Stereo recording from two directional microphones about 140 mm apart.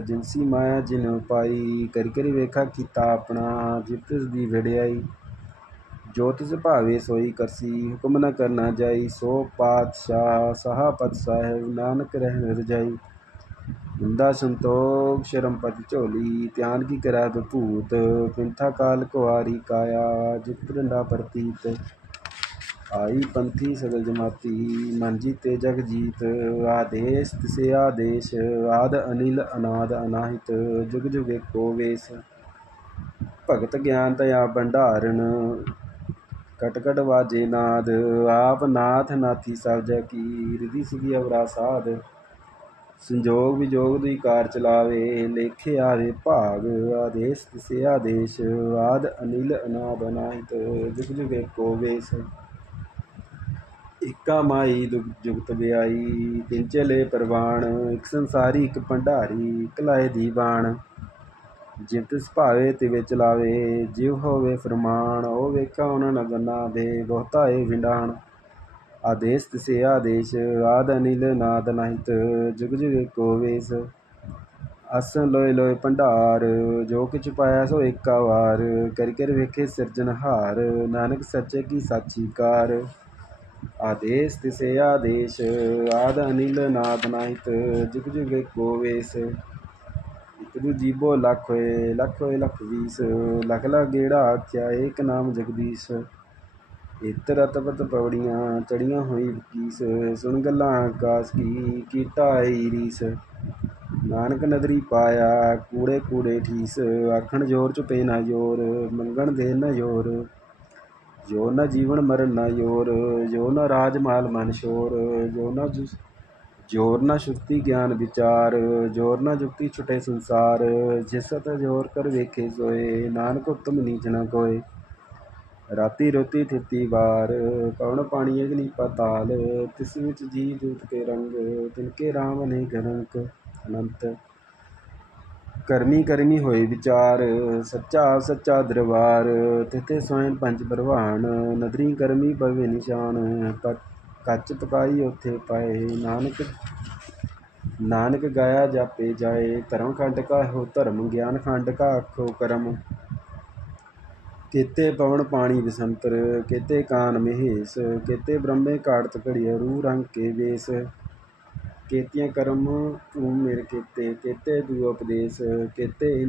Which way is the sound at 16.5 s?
15° right (ahead or behind).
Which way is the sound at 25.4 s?
25° right (ahead or behind).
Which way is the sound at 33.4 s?
25° right (ahead or behind).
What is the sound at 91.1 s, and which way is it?
Speech, 20° right (ahead or behind).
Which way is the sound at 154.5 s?
25° right (ahead or behind).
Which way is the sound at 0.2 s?
25° right (ahead or behind).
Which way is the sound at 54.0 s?
25° right (ahead or behind).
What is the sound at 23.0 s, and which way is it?
Speech, 25° right (ahead or behind).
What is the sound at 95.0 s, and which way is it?
Speech, 30° right (ahead or behind).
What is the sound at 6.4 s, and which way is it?
Speech, 10° right (ahead or behind).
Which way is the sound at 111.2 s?
20° right (ahead or behind).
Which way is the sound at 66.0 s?
20° right (ahead or behind).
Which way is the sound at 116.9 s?
5° right (ahead or behind).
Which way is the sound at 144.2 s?
25° right (ahead or behind).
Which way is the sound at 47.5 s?
15° right (ahead or behind).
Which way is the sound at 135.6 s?
20° right (ahead or behind).